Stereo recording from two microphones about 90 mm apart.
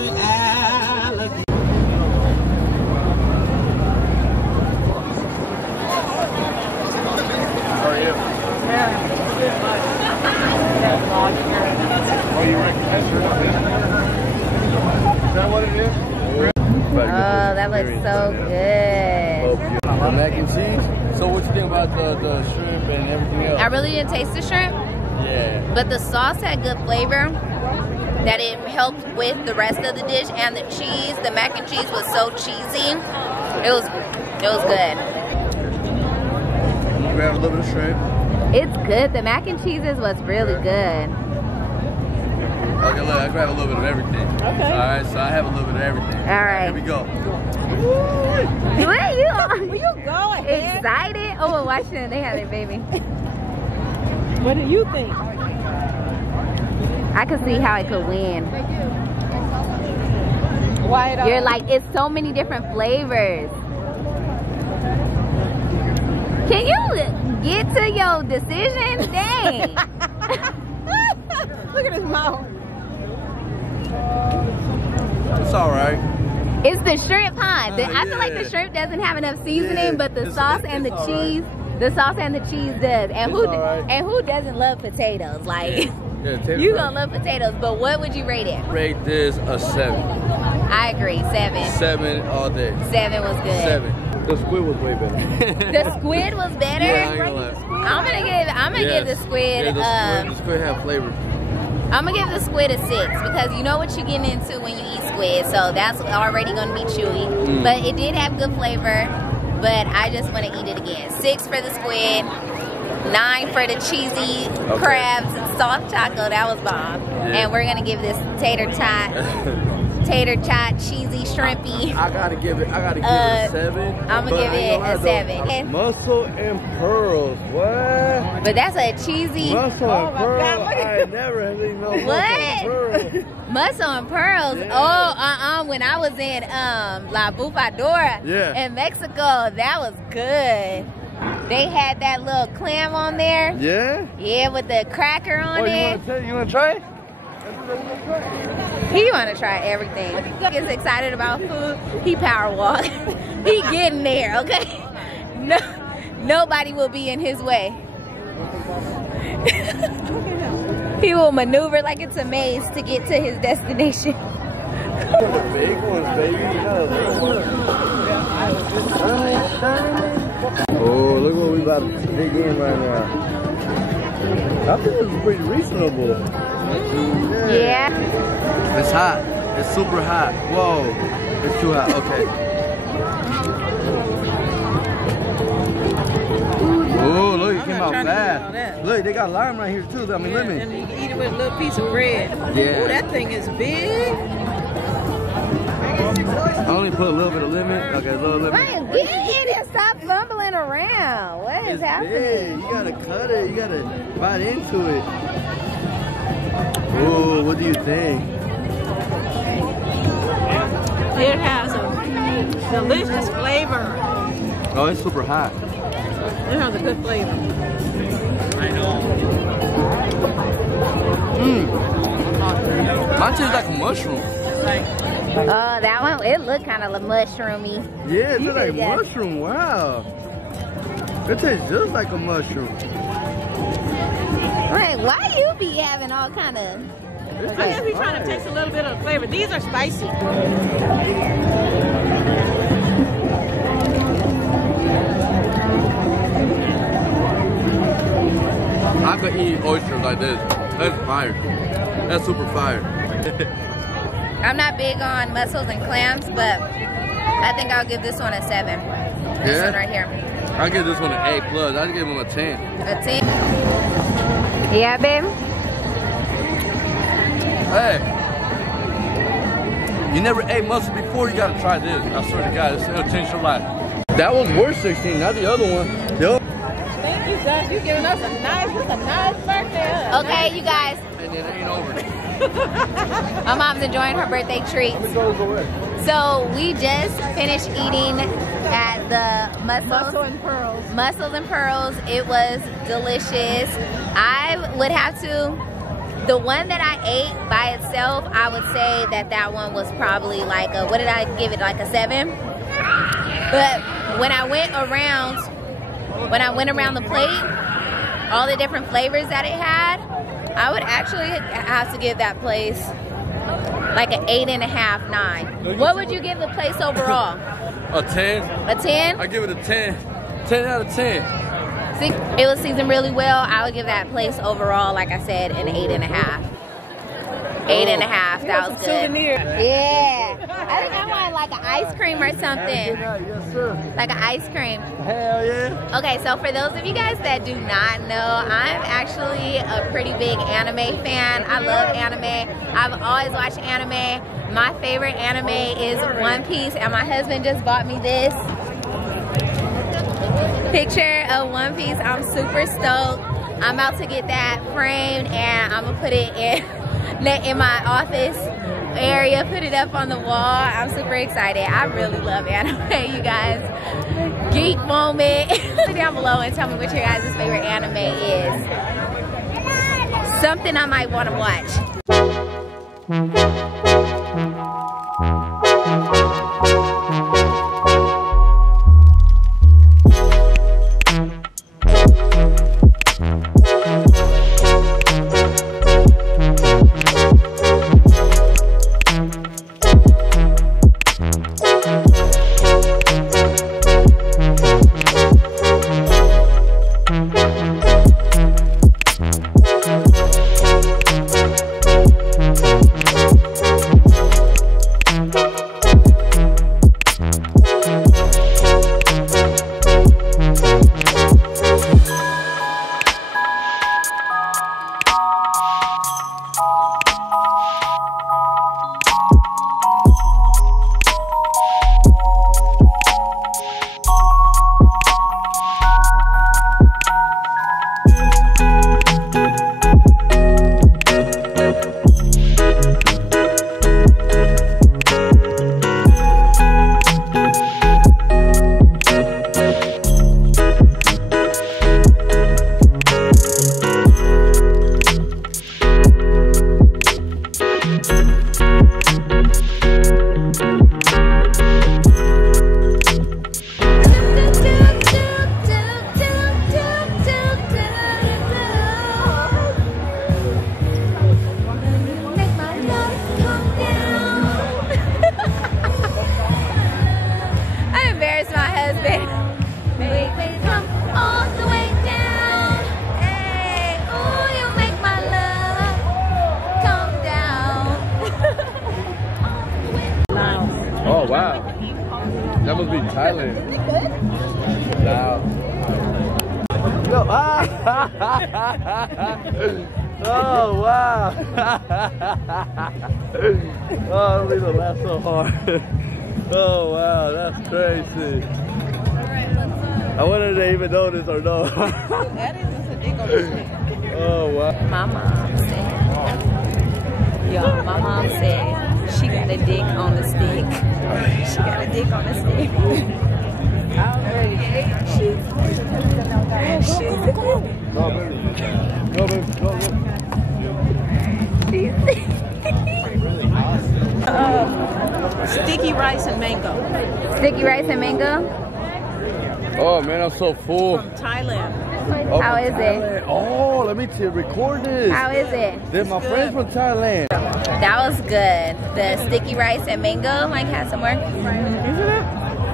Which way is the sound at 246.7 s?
20° left (ahead or behind).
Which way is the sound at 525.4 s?
30° right (ahead or behind).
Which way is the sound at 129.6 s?
20° left (ahead or behind).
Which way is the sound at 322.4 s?
Centre (ahead or behind).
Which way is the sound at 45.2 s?
15° left (ahead or behind).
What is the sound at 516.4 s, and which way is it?
Speech, 20° right (ahead or behind).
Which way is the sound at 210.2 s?
20° right (ahead or behind).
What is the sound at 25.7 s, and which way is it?
Speech, 5° right (ahead or behind).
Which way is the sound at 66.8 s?
20° right (ahead or behind).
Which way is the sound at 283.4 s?
5° right (ahead or behind).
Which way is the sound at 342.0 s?
Centre (ahead or behind).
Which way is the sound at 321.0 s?
20° right (ahead or behind).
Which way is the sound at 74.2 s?
20° left (ahead or behind).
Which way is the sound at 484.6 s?
20° left (ahead or behind).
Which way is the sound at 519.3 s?
20° left (ahead or behind).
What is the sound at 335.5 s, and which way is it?
A woman's voice, 10° right (ahead or behind).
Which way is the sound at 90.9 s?
15° left (ahead or behind).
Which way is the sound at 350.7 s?
20° left (ahead or behind).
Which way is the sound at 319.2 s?
20° right (ahead or behind).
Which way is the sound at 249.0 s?
20° right (ahead or behind).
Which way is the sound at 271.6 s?
20° left (ahead or behind).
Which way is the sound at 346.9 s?
15° left (ahead or behind).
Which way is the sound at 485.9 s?
20° left (ahead or behind).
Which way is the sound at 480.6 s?
20° left (ahead or behind).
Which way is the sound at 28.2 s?
5° right (ahead or behind).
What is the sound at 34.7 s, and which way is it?
Speech, 15° right (ahead or behind).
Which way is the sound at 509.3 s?
15° right (ahead or behind).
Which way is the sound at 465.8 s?
20° left (ahead or behind).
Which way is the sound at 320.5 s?
5° right (ahead or behind).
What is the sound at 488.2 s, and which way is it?
A man's voice, 20° right (ahead or behind).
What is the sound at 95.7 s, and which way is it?
Speech, 15° right (ahead or behind).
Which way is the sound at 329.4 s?
20° right (ahead or behind).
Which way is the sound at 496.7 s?
30° left (ahead or behind).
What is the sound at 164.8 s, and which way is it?
Chatter, 20° right (ahead or behind).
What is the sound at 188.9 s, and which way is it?
Speech, 20° left (ahead or behind).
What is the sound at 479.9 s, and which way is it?
Music, 25° left (ahead or behind).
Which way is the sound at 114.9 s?
5° right (ahead or behind).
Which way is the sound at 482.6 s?
20° left (ahead or behind).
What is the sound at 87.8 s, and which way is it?
Speech, 10° left (ahead or behind).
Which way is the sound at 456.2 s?
20° right (ahead or behind).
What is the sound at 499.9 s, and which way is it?
A man's voice, 25° left (ahead or behind).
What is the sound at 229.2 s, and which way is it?
Speech, 20° left (ahead or behind).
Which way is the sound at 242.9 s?
20° left (ahead or behind).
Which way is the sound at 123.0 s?
Centre (ahead or behind).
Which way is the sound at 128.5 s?
Centre (ahead or behind).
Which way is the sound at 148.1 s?
20° right (ahead or behind).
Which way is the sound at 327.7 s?
15° left (ahead or behind).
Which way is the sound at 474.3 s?
20° left (ahead or behind).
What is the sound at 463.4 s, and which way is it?
Music, 15° left (ahead or behind).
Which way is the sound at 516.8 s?
10° right (ahead or behind).